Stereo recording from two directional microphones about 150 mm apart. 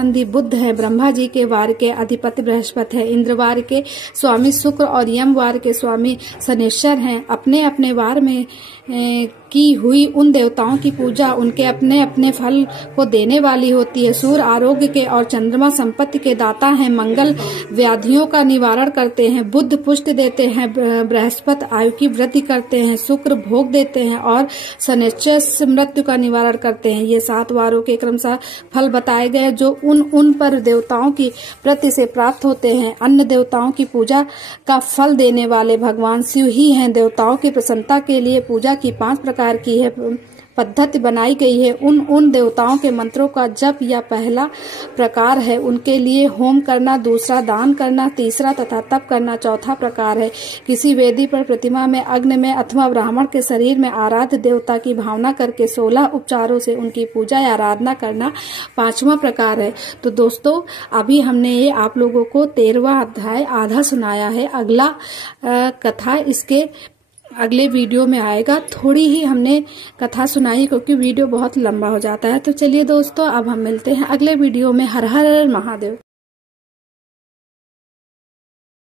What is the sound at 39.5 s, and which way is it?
A woman's voice, 25° right (ahead or behind).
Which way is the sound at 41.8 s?
15° right (ahead or behind).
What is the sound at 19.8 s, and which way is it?
A woman's voice, 30° right (ahead or behind).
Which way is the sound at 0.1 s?
30° right (ahead or behind).